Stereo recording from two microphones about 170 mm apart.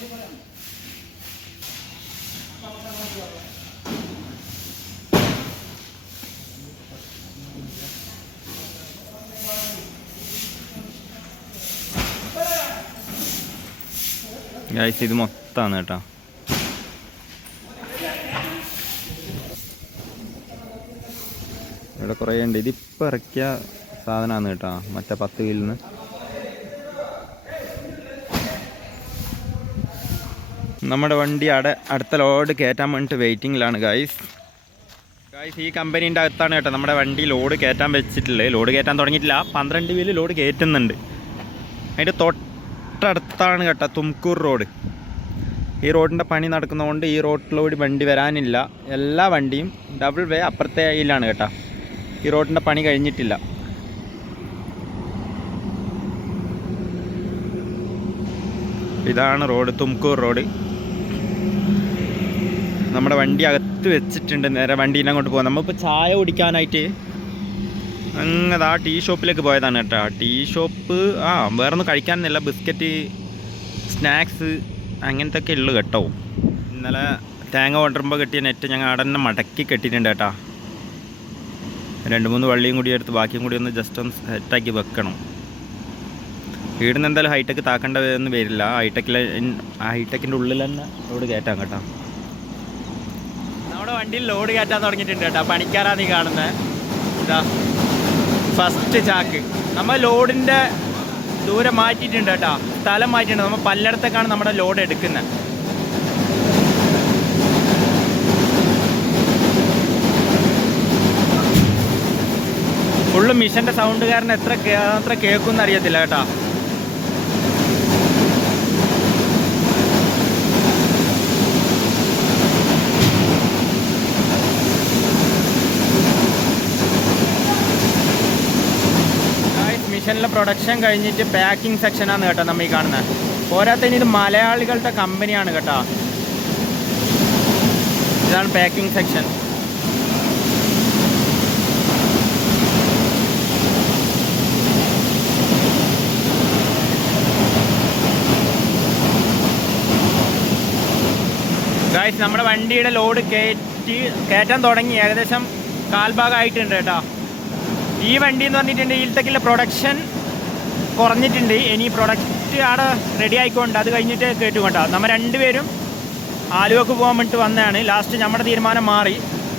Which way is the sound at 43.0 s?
5° right (ahead or behind).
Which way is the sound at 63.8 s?
10° right (ahead or behind).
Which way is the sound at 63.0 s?
Centre (ahead or behind).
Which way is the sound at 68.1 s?
5° right (ahead or behind).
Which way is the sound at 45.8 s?
5° right (ahead or behind).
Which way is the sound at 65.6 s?
35° right (ahead or behind).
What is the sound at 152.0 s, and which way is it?
Speech, centre (ahead or behind).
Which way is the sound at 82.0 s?
15° right (ahead or behind).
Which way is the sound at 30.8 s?
Centre (ahead or behind).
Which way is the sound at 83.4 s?
5° right (ahead or behind).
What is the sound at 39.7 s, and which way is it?
Speech, 25° right (ahead or behind).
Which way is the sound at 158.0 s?
5° right (ahead or behind).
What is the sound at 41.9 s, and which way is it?
Speech, centre (ahead or behind).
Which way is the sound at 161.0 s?
5° right (ahead or behind).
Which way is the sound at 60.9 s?
50° left (ahead or behind).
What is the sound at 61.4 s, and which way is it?
Vehicle, 30° left (ahead or behind).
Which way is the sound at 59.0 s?
15° right (ahead or behind).